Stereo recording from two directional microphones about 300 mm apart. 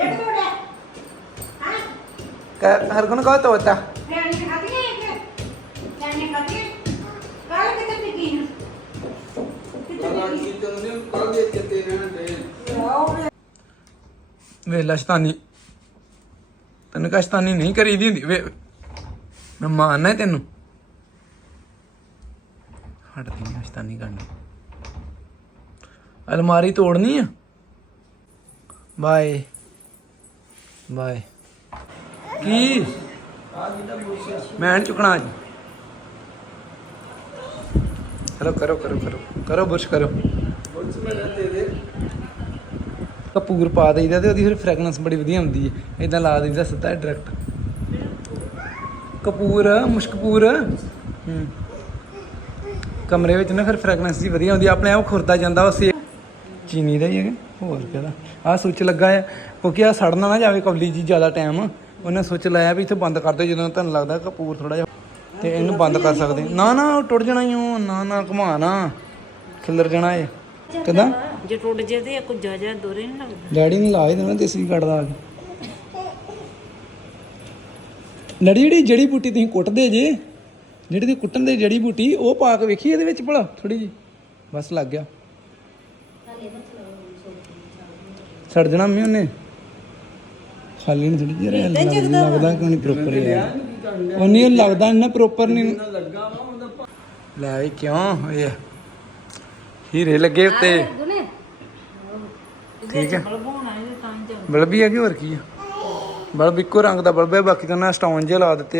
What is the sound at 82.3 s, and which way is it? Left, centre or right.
A man's voice, centre.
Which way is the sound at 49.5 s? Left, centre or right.
Centre.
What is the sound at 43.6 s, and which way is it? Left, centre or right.
A man's voice, centre.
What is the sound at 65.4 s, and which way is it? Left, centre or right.
A man's voice, centre.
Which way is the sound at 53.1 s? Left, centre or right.
Centre.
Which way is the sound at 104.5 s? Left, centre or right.
Centre.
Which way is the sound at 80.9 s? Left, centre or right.
Centre.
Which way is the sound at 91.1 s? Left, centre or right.
Centre.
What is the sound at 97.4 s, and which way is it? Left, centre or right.
Speech, centre.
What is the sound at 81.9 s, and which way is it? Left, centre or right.
Speech, centre.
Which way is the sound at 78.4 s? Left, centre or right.
Centre.